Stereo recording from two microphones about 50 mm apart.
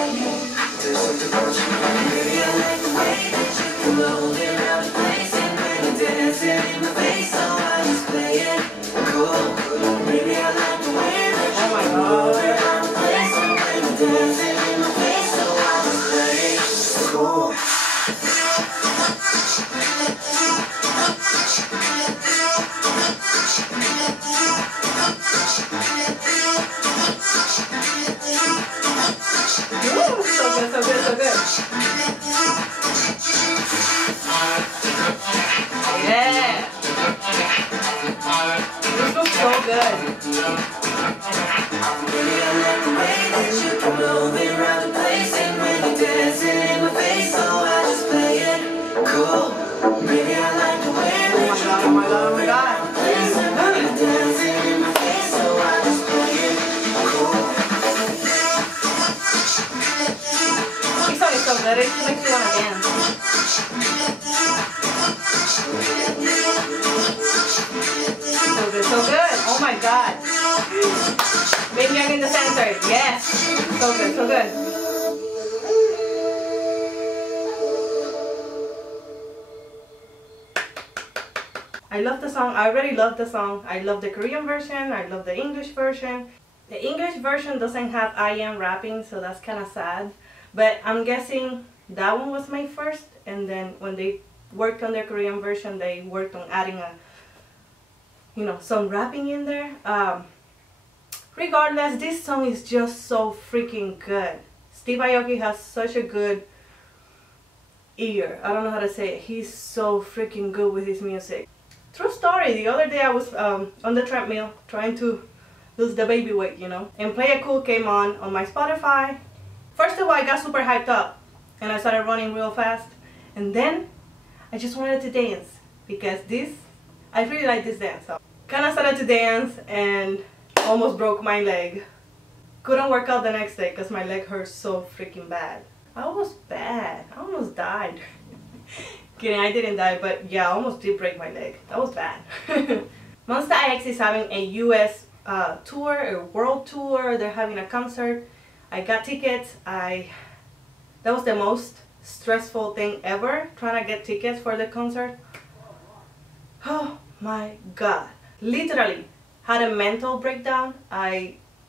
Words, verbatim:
It makes you want to dance. So good, so good. Oh my god. Baby Young in the center. Yes. So good, so good. I love the song. I already love the song. I love the Korean version. I love the English version. The English version doesn't have I Am rapping, so that's kind of sad. But I'm guessing that one was my first, and then when they worked on their Korean version, they worked on adding a, you know, some rapping in there. Um, regardless, this song is just so freaking good. Steve Aoki has such a good ear. I don't know how to say it. He's so freaking good with his music. True story. The other day I was um, on the treadmill trying to lose the baby weight, you know, and Play It Cool came on on my Spotify. First of all, I got super hyped up and I started running real fast, and then I just wanted to dance because this, I really like this dance. So kind of started to dance and almost broke my leg. Couldn't work out the next day because my leg hurt so freaking bad. I was bad. I almost died. Kidding, I didn't die, but yeah, I almost did break my leg. That was bad. Monsta X is having a U S uh, tour, a world tour. They're having a concert. I got tickets. I that was the most stressful thing ever, trying to get tickets for the concert. Oh my god. Literally had a mental breakdown. I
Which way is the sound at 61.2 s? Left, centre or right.
Centre.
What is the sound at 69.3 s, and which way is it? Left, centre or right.
Music, centre.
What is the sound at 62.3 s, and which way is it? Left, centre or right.
Music, centre.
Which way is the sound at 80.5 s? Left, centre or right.
Centre.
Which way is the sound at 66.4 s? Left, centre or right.
Left.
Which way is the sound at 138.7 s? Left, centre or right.
Centre.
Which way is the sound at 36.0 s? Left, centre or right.
Centre.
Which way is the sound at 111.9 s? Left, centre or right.
Centre.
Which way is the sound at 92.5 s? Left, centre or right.
Centre.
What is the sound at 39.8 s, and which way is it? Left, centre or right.
Music, left.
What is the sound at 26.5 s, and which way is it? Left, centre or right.
Music, left.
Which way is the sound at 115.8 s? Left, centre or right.
Centre.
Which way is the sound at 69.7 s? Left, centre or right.
Centre.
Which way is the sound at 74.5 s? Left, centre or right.
Centre.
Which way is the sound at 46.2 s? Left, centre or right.
Centre.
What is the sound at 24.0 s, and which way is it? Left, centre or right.
Music, centre.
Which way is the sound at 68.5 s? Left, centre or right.
Left.